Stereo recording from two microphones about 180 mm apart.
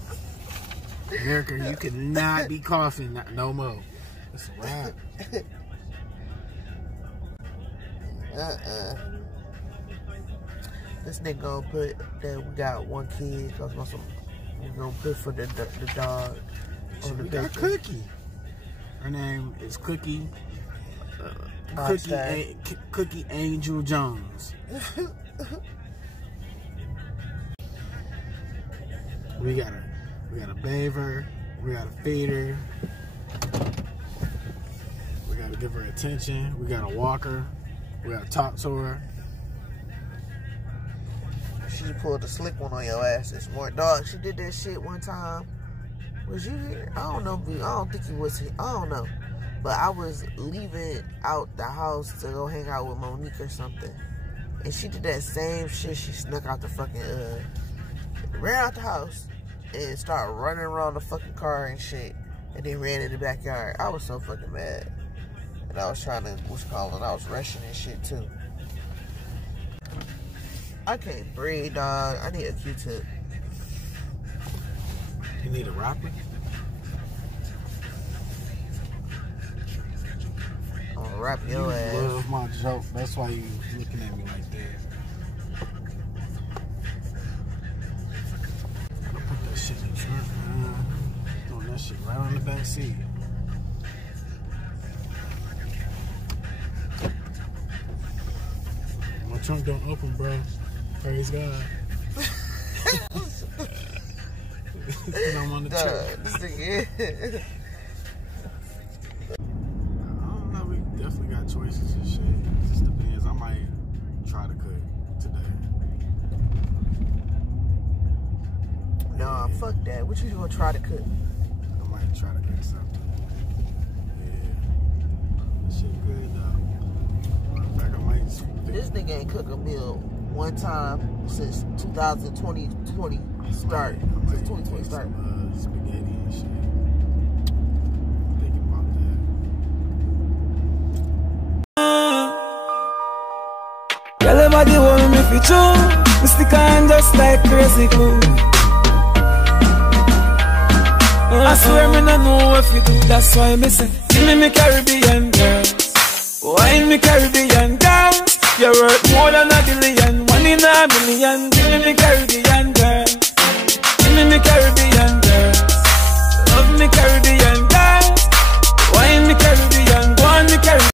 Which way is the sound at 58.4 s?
20° left (ahead or behind).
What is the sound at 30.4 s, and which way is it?
Speech, 15° right (ahead or behind).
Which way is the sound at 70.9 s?
15° left (ahead or behind).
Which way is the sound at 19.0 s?
15° right (ahead or behind).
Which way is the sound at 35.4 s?
30° right (ahead or behind).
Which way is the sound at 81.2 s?
15° left (ahead or behind).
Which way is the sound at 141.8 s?
Centre (ahead or behind).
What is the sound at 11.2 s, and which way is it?
Speech, 10° left (ahead or behind).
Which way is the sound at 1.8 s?
15° right (ahead or behind).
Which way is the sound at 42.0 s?
15° left (ahead or behind).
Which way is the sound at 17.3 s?
15° right (ahead or behind).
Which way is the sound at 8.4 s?
10° left (ahead or behind).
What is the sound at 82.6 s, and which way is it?
Speech, 25° right (ahead or behind).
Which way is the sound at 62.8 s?
15° left (ahead or behind).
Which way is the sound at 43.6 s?
15° left (ahead or behind).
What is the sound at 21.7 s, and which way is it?
Speech, 15° right (ahead or behind).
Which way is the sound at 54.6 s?
15° left (ahead or behind).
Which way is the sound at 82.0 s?
35° right (ahead or behind).